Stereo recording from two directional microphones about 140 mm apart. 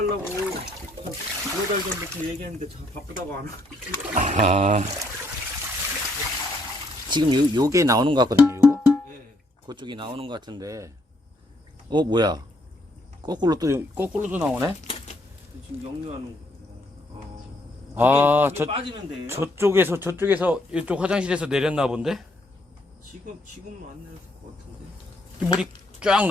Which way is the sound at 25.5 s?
5° right (ahead or behind).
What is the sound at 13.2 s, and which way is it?
Speech, 30° right (ahead or behind).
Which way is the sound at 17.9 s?
15° right (ahead or behind).